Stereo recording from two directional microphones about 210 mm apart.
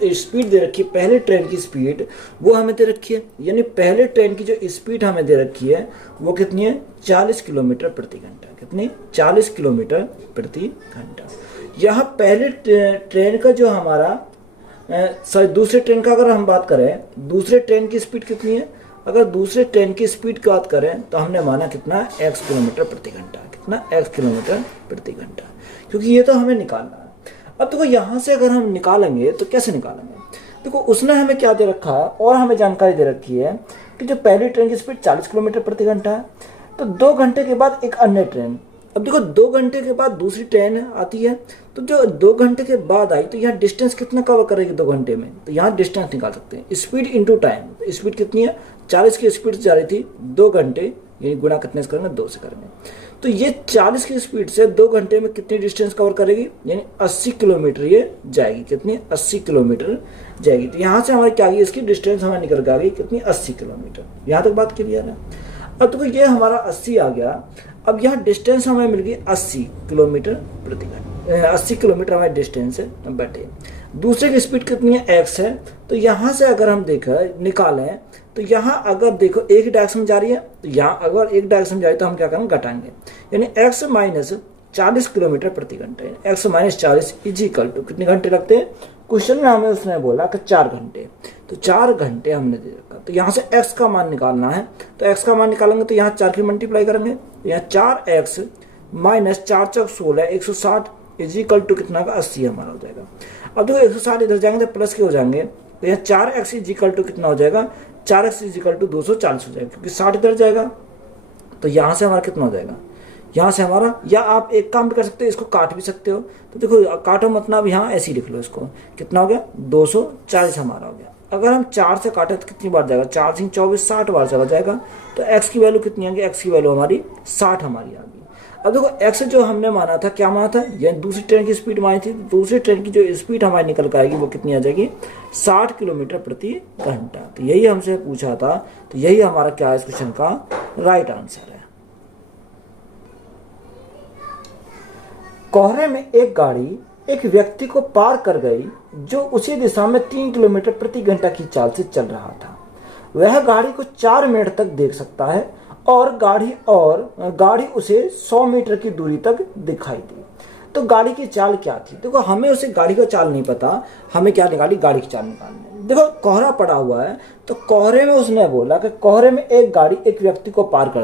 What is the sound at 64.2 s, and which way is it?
Speech, 50° right (ahead or behind).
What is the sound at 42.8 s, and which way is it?
Speech, 45° right (ahead or behind).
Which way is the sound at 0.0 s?
50° right (ahead or behind).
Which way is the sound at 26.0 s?
50° right (ahead or behind).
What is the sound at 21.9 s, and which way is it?
Speech, 50° right (ahead or behind).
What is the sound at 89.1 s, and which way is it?
Speech, 20° right (ahead or behind).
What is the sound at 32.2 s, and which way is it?
Speech, 10° right (ahead or behind).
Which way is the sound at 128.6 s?
45° right (ahead or behind).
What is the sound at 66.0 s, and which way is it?
Speech, 50° right (ahead or behind).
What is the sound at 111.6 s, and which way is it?
Speech, 45° right (ahead or behind).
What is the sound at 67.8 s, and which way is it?
Speech, 45° right (ahead or behind).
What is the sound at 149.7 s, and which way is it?
Speech, 20° right (ahead or behind).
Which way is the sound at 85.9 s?
45° right (ahead or behind).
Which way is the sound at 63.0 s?
35° right (ahead or behind).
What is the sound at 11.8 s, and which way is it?
Speech, 50° right (ahead or behind).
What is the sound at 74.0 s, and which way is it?
Speech, 50° right (ahead or behind).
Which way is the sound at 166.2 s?
45° right (ahead or behind).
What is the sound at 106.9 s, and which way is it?
Speech, 45° right (ahead or behind).